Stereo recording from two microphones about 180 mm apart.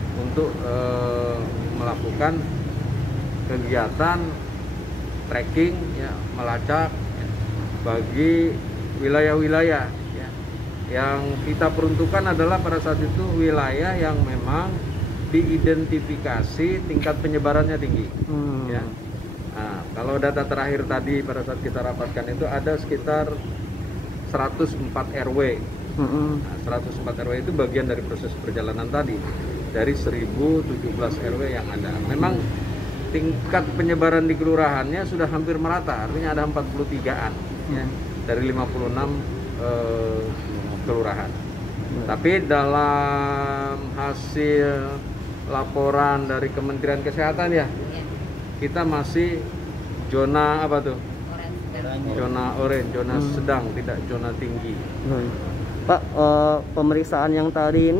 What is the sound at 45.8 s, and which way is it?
Speech, 5° left (ahead or behind).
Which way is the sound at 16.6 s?
5° left (ahead or behind).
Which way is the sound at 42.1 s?
Centre (ahead or behind).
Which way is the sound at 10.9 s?
5° left (ahead or behind).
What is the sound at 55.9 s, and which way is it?
Speech, 15° left (ahead or behind).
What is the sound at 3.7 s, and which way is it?
Speech, 10° left (ahead or behind).